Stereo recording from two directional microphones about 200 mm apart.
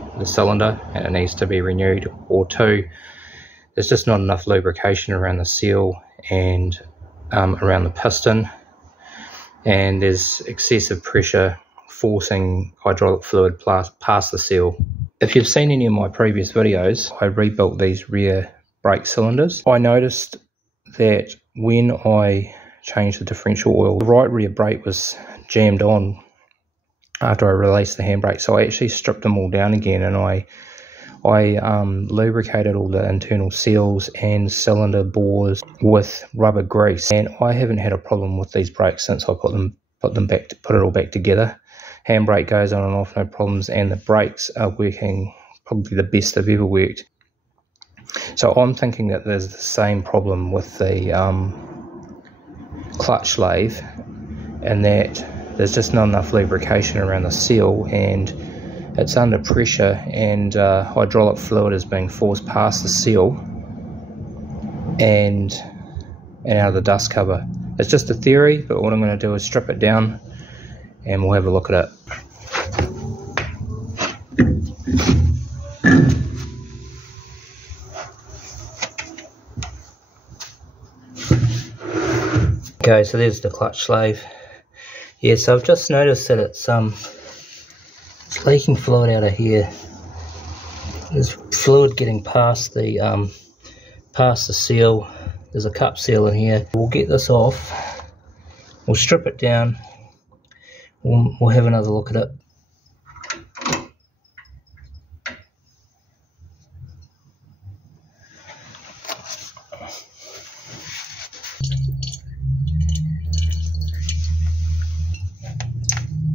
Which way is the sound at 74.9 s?
20° right (ahead or behind).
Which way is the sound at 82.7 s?
5° left (ahead or behind).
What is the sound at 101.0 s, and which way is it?
Speech, 15° left (ahead or behind).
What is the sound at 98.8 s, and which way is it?
Speech, 15° left (ahead or behind).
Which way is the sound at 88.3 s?
15° left (ahead or behind).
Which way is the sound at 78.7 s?
15° right (ahead or behind).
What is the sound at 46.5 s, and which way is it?
Speech, 15° right (ahead or behind).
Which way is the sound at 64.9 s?
20° right (ahead or behind).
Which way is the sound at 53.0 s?
15° right (ahead or behind).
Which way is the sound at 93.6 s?
20° left (ahead or behind).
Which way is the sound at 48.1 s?
15° right (ahead or behind).